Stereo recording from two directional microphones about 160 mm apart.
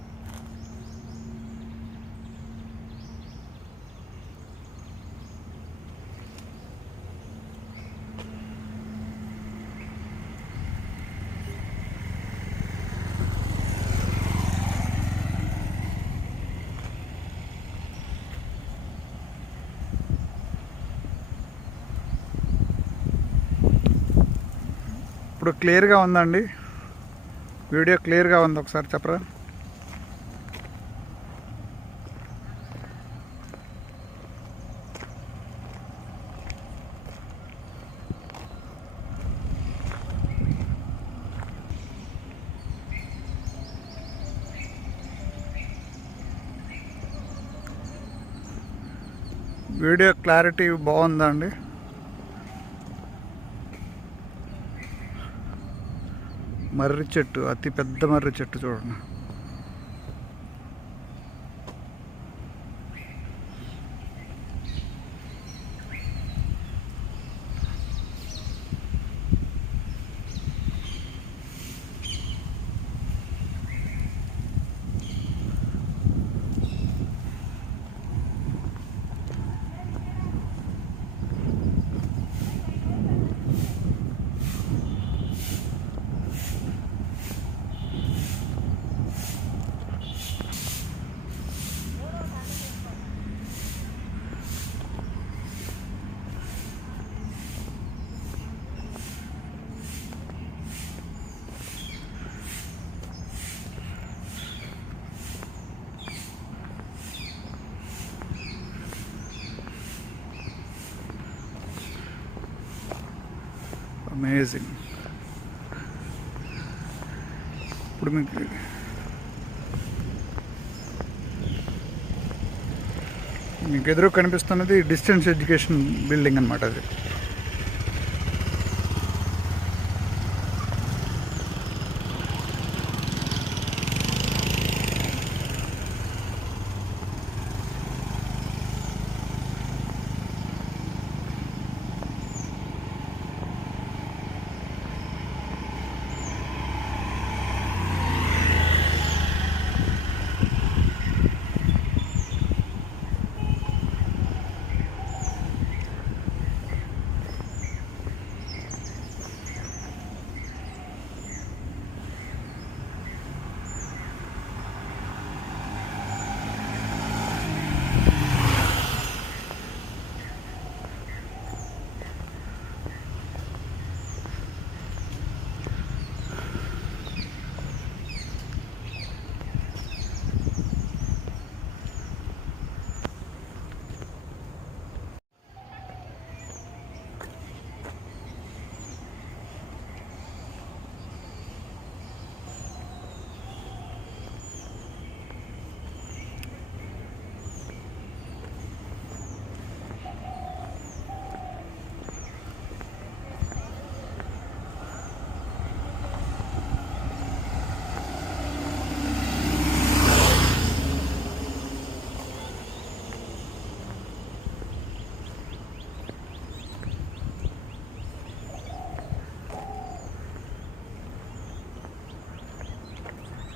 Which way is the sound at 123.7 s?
10° left (ahead or behind).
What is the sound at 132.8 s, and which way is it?
Vehicle, 35° left (ahead or behind).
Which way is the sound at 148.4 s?
30° left (ahead or behind).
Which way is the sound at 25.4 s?
10° left (ahead or behind).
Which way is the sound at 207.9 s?
Centre (ahead or behind).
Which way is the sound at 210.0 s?
30° left (ahead or behind).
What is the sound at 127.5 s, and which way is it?
Vehicle, 55° left (ahead or behind).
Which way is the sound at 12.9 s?
20° right (ahead or behind).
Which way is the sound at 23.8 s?
5° left (ahead or behind).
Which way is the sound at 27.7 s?
5° left (ahead or behind).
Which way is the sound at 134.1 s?
50° left (ahead or behind).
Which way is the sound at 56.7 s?
5° left (ahead or behind).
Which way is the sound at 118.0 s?
5° left (ahead or behind).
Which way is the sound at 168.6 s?
40° left (ahead or behind).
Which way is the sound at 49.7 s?
10° left (ahead or behind).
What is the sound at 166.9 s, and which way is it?
Vehicle, 15° right (ahead or behind).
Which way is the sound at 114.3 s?
10° left (ahead or behind).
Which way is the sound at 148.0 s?
10° left (ahead or behind).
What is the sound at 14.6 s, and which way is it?
Vehicle, 10° right (ahead or behind).